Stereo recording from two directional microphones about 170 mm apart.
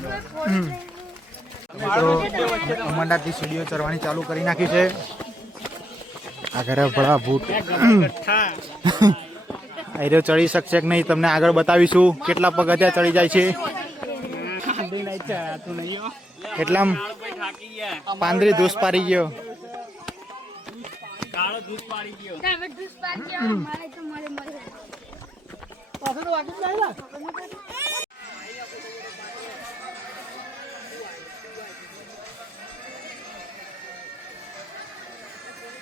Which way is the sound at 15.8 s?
25° right (ahead or behind).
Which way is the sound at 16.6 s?
10° right (ahead or behind).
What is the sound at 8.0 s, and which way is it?
Speech, 70° left (ahead or behind).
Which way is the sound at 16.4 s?
5° right (ahead or behind).